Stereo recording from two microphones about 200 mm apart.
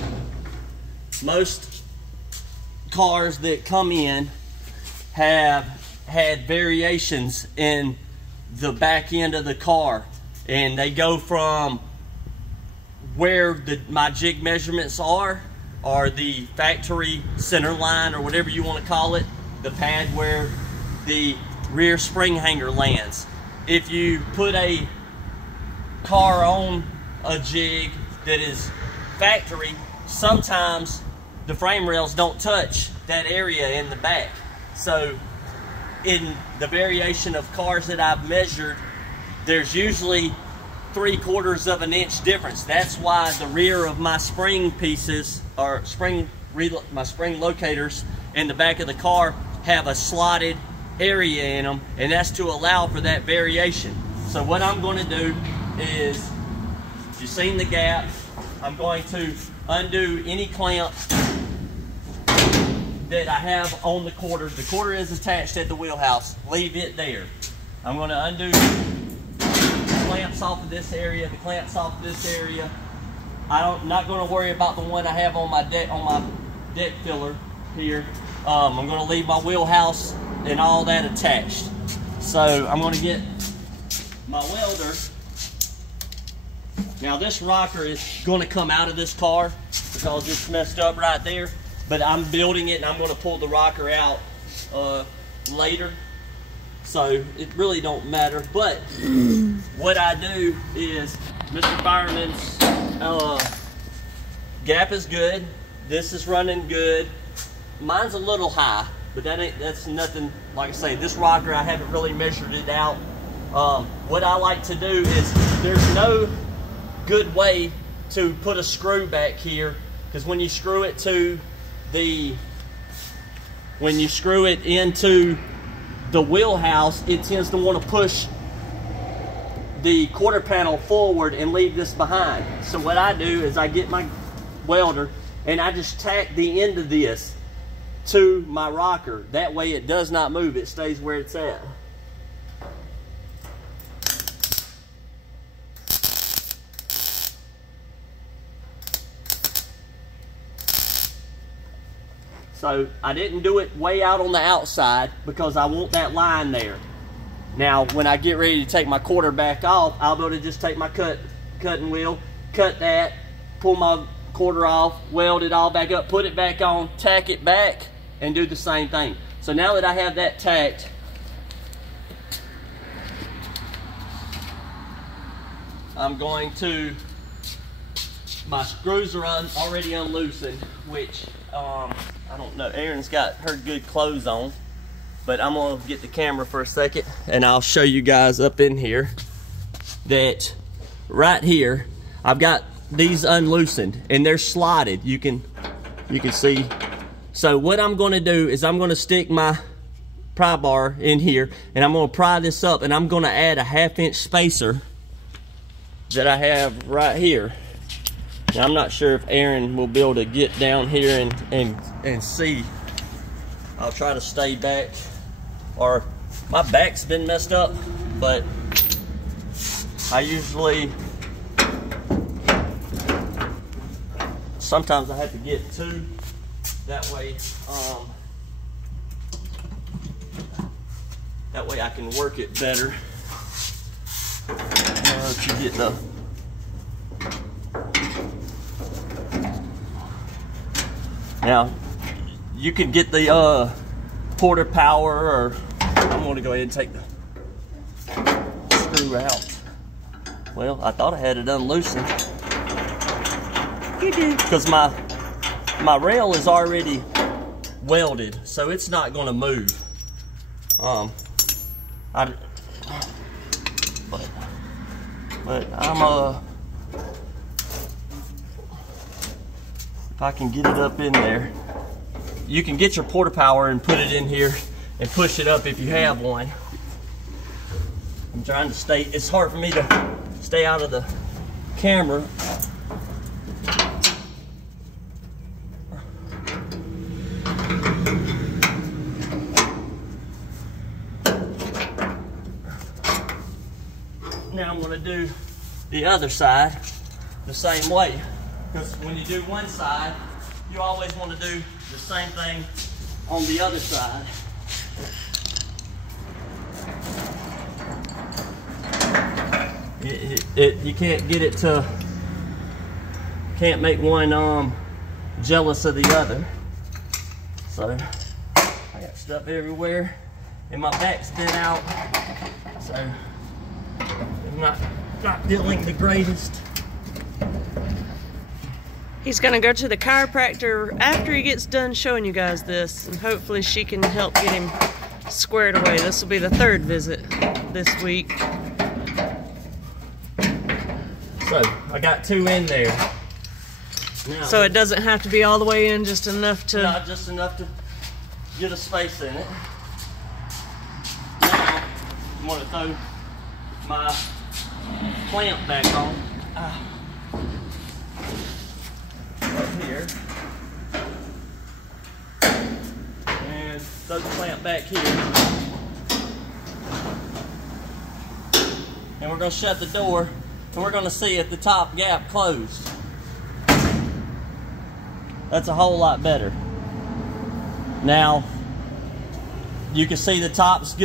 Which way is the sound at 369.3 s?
25° right (ahead or behind).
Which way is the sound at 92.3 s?
40° right (ahead or behind).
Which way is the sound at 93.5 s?
60° right (ahead or behind).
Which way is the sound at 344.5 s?
10° left (ahead or behind).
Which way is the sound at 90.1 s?
15° left (ahead or behind).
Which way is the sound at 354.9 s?
30° left (ahead or behind).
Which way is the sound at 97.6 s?
25° right (ahead or behind).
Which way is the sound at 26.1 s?
Centre (ahead or behind).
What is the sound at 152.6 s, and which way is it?
Speech, 10° right (ahead or behind).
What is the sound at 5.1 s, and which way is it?
Speech, centre (ahead or behind).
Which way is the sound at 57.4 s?
Centre (ahead or behind).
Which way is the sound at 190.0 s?
30° right (ahead or behind).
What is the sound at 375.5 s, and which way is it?
A man's voice, 30° right (ahead or behind).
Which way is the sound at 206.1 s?
15° right (ahead or behind).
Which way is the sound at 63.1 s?
5° right (ahead or behind).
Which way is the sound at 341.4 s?
30° right (ahead or behind).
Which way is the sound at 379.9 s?
25° right (ahead or behind).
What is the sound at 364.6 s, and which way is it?
Speech, centre (ahead or behind).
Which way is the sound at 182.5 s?
5° right (ahead or behind).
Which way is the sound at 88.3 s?
40° left (ahead or behind).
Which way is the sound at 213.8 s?
30° right (ahead or behind).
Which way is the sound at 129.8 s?
20° right (ahead or behind).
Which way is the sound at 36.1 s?
10° left (ahead or behind).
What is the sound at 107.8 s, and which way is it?
A man's voice, 20° right (ahead or behind).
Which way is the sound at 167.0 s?
25° right (ahead or behind).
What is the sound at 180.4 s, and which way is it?
Speech, 10° right (ahead or behind).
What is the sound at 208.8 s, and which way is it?
Speech, 35° right (ahead or behind).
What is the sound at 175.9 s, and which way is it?
Speech, 15° left (ahead or behind).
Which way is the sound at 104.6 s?
5° right (ahead or behind).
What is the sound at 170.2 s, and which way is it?
Speech, 25° right (ahead or behind).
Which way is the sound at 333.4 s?
5° left (ahead or behind).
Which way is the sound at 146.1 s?
Centre (ahead or behind).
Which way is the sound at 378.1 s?
20° right (ahead or behind).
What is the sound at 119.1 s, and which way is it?
Speech, 20° right (ahead or behind).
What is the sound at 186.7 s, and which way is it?
Speech, 20° left (ahead or behind).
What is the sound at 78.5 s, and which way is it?
A man's voice, 25° right (ahead or behind).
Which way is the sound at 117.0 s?
20° right (ahead or behind).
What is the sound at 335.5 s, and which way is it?
Speech, 5° left (ahead or behind).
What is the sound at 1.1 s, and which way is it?
A man's voice, 50° right (ahead or behind).